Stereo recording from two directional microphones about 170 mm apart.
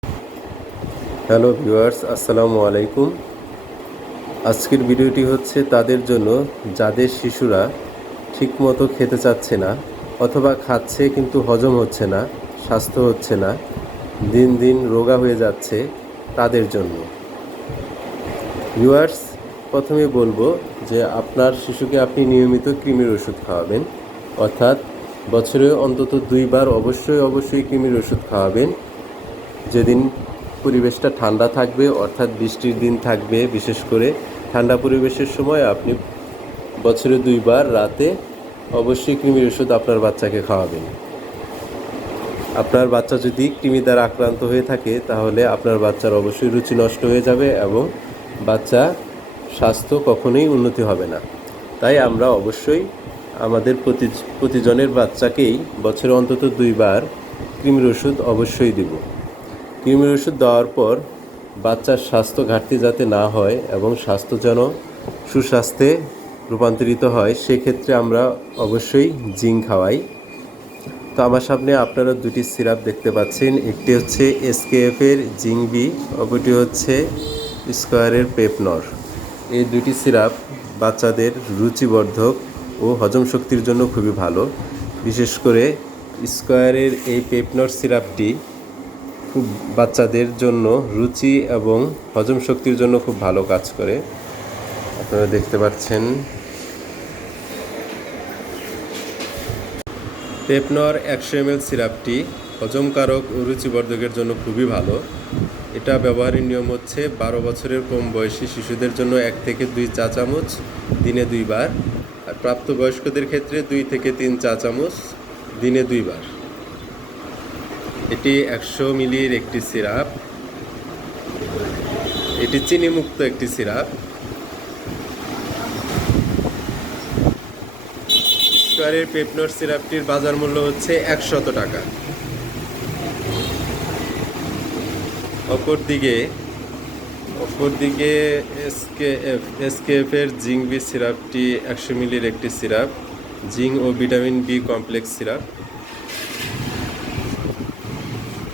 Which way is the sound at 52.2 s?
15° left (ahead or behind).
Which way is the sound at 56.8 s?
10° left (ahead or behind).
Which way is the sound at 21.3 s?
20° left (ahead or behind).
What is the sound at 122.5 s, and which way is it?
Speech, 5° right (ahead or behind).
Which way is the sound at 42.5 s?
10° left (ahead or behind).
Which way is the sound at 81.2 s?
15° left (ahead or behind).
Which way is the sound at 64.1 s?
15° left (ahead or behind).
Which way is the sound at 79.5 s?
30° left (ahead or behind).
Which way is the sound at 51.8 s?
Centre (ahead or behind).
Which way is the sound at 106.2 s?
Centre (ahead or behind).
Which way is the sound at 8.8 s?
10° left (ahead or behind).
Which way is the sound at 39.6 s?
20° left (ahead or behind).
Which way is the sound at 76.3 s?
15° left (ahead or behind).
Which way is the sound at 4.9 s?
15° left (ahead or behind).